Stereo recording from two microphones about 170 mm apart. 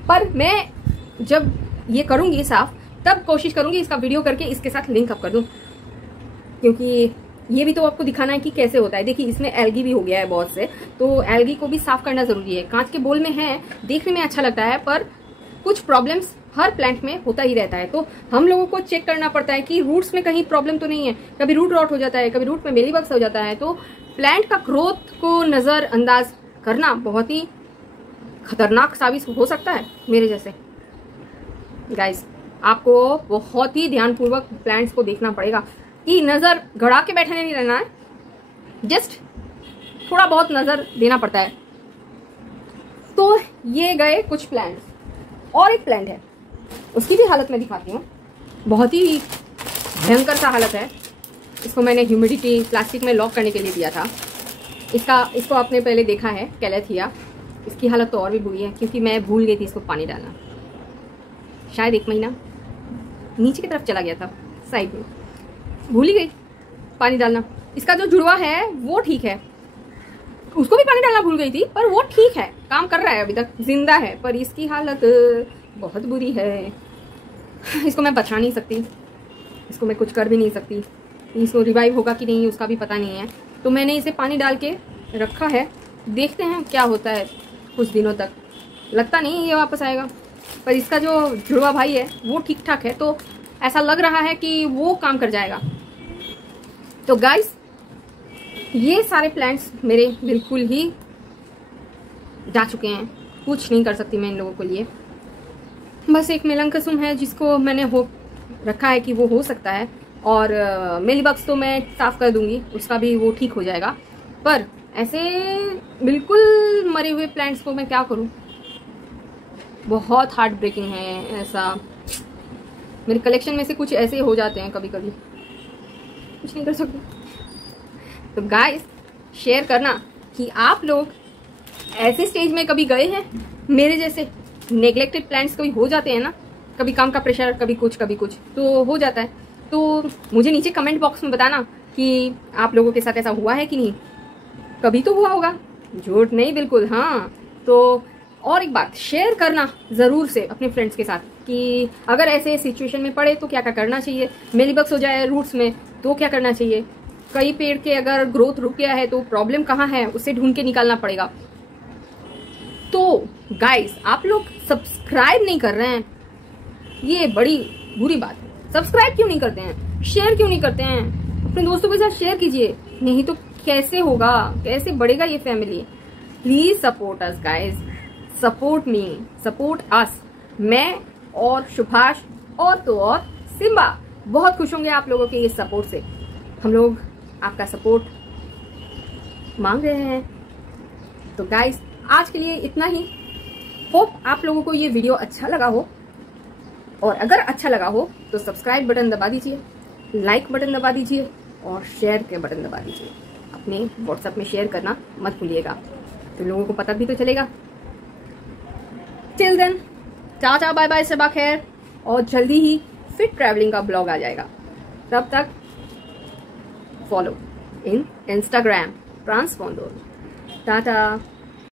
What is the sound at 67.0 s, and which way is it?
A woman's voice, centre (ahead or behind).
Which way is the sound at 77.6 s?
Centre (ahead or behind).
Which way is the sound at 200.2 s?
10° left (ahead or behind).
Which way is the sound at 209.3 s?
15° left (ahead or behind).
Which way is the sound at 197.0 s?
10° left (ahead or behind).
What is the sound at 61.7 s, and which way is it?
Speech, centre (ahead or behind).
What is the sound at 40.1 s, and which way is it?
A woman's voice, 10° left (ahead or behind).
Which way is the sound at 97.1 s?
Centre (ahead or behind).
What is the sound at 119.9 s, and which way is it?
A woman's voice, 5° left (ahead or behind).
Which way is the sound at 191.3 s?
15° left (ahead or behind).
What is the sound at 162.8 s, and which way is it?
A woman's voice, 5° left (ahead or behind).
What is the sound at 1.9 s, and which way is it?
A woman's voice, 5° left (ahead or behind).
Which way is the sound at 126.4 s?
5° left (ahead or behind).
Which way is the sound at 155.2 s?
Centre (ahead or behind).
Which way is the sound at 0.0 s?
10° left (ahead or behind).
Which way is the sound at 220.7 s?
15° left (ahead or behind).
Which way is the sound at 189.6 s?
10° left (ahead or behind).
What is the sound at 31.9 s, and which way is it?
A woman's voice, 5° left (ahead or behind).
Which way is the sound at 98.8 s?
Centre (ahead or behind).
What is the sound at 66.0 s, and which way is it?
Speech, centre (ahead or behind).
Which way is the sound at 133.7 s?
5° left (ahead or behind).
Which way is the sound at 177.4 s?
10° left (ahead or behind).